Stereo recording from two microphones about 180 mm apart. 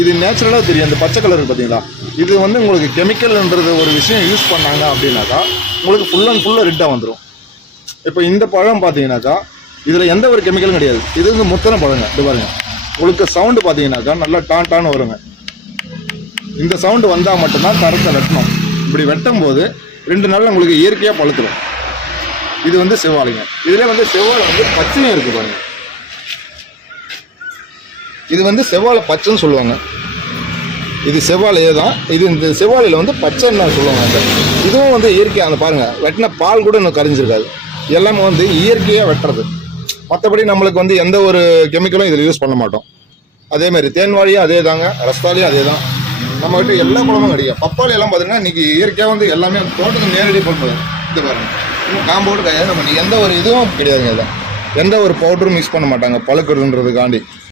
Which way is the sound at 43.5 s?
45° right (ahead or behind).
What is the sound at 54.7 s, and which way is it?
A man's voice, 65° right (ahead or behind).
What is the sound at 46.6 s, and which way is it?
A man's voice, 35° right (ahead or behind).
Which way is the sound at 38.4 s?
35° right (ahead or behind).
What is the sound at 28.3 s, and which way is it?
Speech, 55° right (ahead or behind).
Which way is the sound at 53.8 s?
55° right (ahead or behind).